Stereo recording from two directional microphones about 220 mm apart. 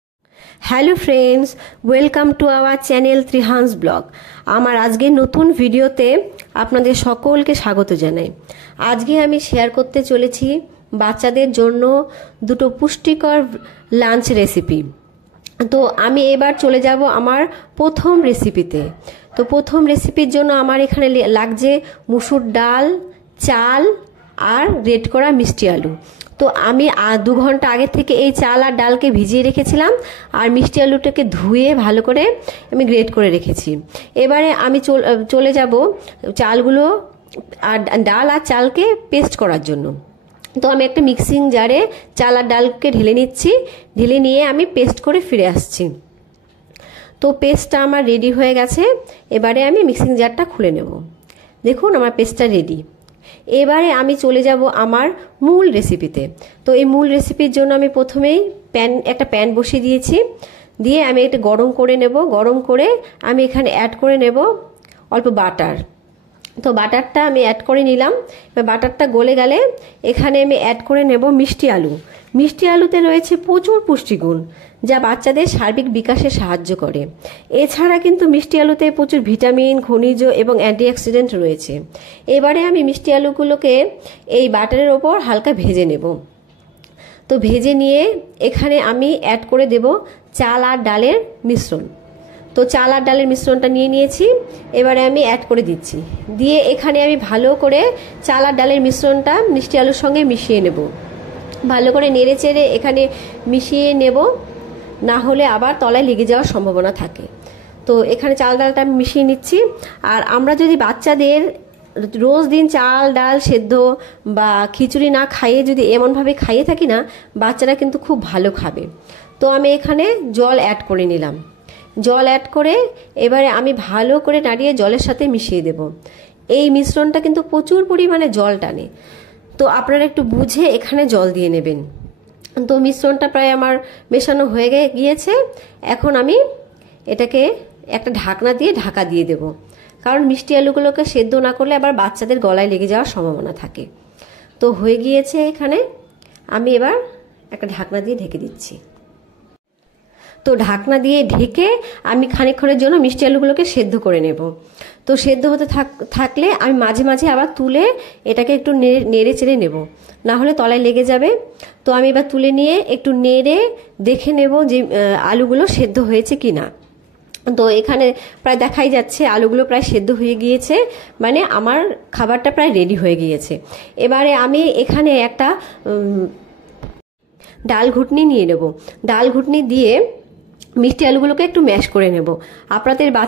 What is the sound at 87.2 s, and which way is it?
A woman's voice, 35° right (ahead or behind).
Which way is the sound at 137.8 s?
40° right (ahead or behind).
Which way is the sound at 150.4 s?
40° right (ahead or behind).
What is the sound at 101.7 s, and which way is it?
A woman's voice, 35° right (ahead or behind).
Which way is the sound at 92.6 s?
35° right (ahead or behind).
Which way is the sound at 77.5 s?
50° right (ahead or behind).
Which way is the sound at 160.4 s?
35° right (ahead or behind).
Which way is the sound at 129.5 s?
50° right (ahead or behind).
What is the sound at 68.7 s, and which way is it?
A woman's voice, 40° right (ahead or behind).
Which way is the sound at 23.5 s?
40° right (ahead or behind).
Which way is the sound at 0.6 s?
50° right (ahead or behind).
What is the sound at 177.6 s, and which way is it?
A woman's voice, 40° right (ahead or behind).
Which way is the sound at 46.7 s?
40° right (ahead or behind).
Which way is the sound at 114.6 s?
35° right (ahead or behind).